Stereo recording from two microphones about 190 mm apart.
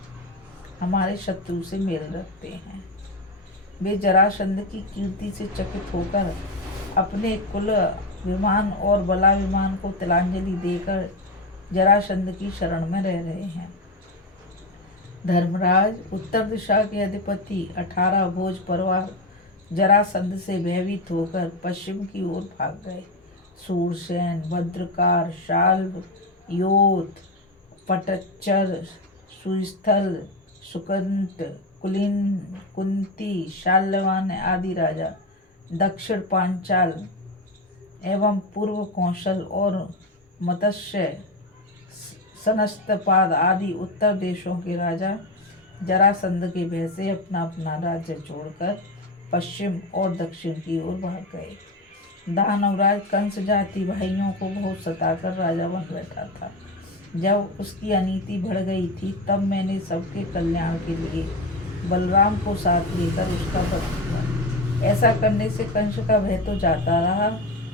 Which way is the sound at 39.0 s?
50° left (ahead or behind).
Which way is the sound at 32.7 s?
50° left (ahead or behind).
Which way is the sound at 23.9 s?
50° left (ahead or behind).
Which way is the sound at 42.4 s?
50° left (ahead or behind).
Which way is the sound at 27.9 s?
50° left (ahead or behind).